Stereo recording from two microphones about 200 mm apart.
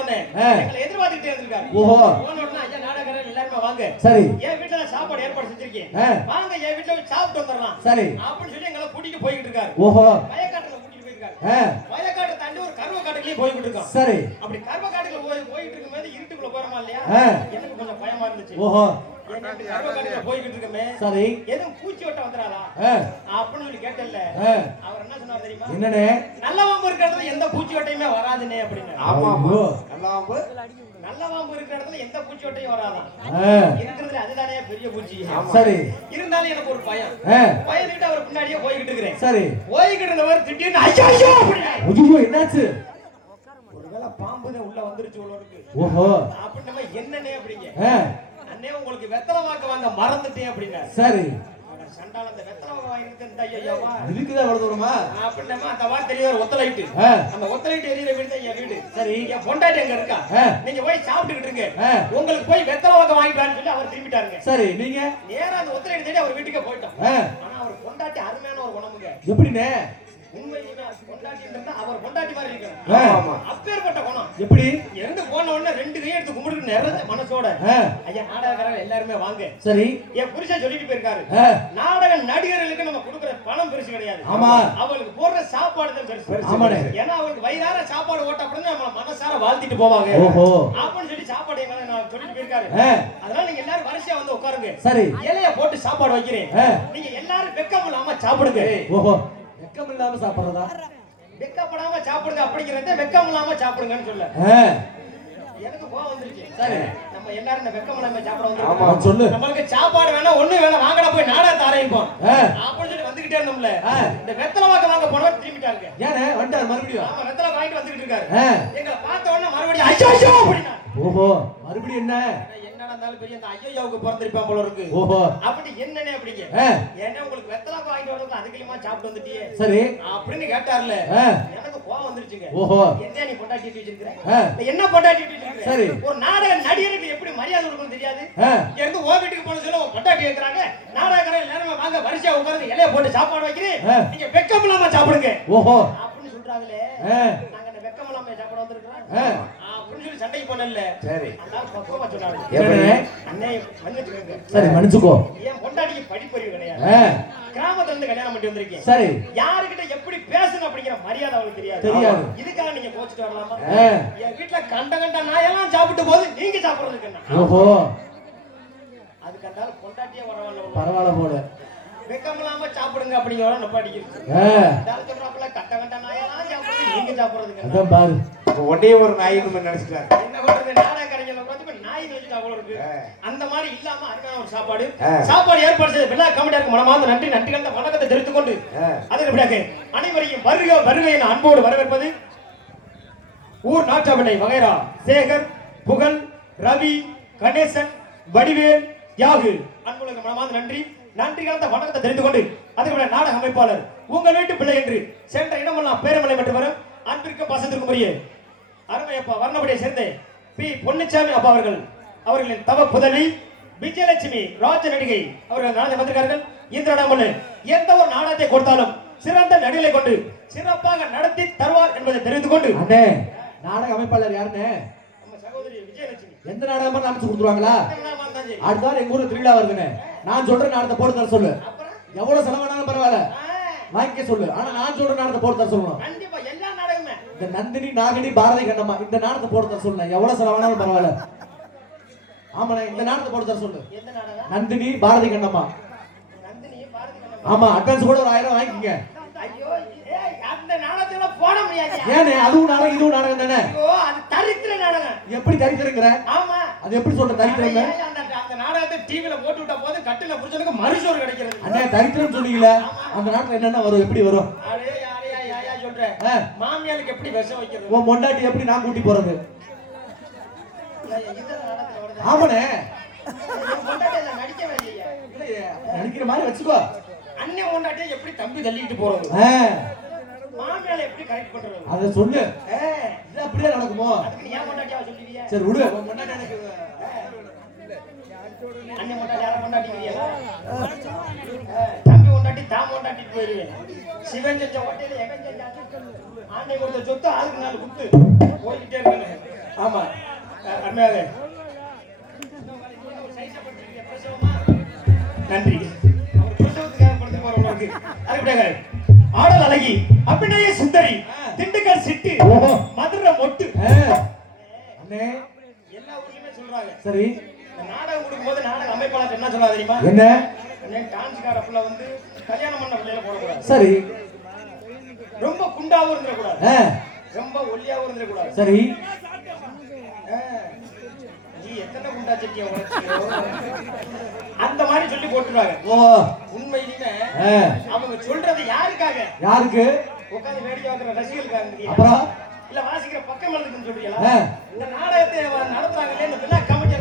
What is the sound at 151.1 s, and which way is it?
A man's voice, 40° left (ahead or behind).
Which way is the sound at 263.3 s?
40° left (ahead or behind).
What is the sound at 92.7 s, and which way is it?
Speech, 40° left (ahead or behind).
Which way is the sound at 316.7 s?
40° left (ahead or behind).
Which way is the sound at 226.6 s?
40° left (ahead or behind).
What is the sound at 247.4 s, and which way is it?
A man's voice, 40° left (ahead or behind).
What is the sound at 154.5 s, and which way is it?
A man's voice, 40° left (ahead or behind).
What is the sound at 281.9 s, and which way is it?
Speech, 40° left (ahead or behind).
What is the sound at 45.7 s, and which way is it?
A man's voice, 40° left (ahead or behind).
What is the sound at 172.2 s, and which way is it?
Speech, 40° left (ahead or behind).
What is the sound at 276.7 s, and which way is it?
A man's voice, 40° left (ahead or behind).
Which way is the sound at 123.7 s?
40° left (ahead or behind).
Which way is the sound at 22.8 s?
40° left (ahead or behind).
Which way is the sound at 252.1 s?
40° left (ahead or behind).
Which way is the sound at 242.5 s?
40° left (ahead or behind).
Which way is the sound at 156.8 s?
40° left (ahead or behind).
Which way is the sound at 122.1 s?
40° left (ahead or behind).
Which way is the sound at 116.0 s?
40° left (ahead or behind).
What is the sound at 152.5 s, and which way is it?
A man's voice, 40° left (ahead or behind).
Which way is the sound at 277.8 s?
40° left (ahead or behind).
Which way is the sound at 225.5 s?
50° left (ahead or behind).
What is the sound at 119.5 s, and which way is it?
Music, 40° left (ahead or behind).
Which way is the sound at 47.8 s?
40° left (ahead or behind).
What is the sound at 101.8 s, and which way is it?
Speech, 40° left (ahead or behind).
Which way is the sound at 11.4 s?
40° left (ahead or behind).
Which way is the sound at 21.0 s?
40° left (ahead or behind).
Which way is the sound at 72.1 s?
40° left (ahead or behind).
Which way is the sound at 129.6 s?
40° left (ahead or behind).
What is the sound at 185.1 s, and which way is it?
A man's voice, 40° left (ahead or behind).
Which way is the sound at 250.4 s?
40° left (ahead or behind).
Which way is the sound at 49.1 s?
40° left (ahead or behind).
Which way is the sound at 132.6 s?
40° left (ahead or behind).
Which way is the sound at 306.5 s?
40° left (ahead or behind).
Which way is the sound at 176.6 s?
45° right (ahead or behind).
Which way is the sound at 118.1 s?
40° left (ahead or behind).